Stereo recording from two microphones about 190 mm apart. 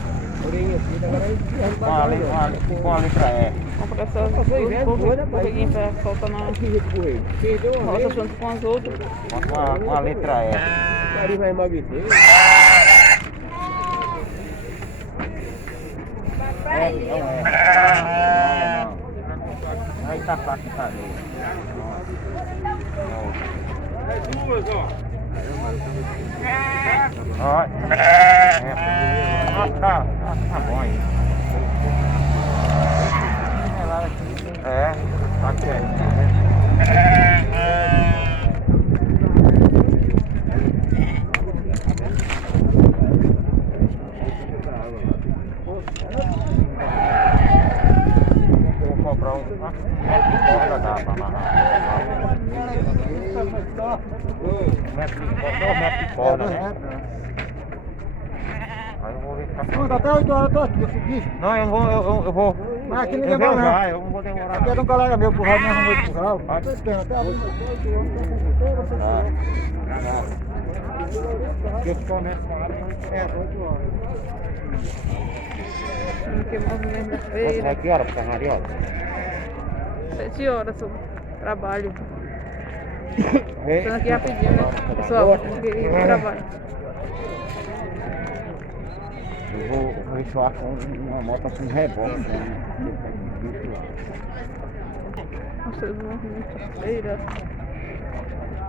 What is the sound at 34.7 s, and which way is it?
Speech, 15° left (ahead or behind).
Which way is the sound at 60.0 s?
10° left (ahead or behind).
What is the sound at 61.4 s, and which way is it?
Speech, 25° left (ahead or behind).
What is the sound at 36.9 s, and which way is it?
Sheep, 25° right (ahead or behind).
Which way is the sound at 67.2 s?
65° left (ahead or behind).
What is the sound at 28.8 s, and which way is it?
Speech, 35° right (ahead or behind).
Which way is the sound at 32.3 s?
25° right (ahead or behind).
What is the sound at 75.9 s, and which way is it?
Bleat, 50° left (ahead or behind).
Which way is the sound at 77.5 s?
35° right (ahead or behind).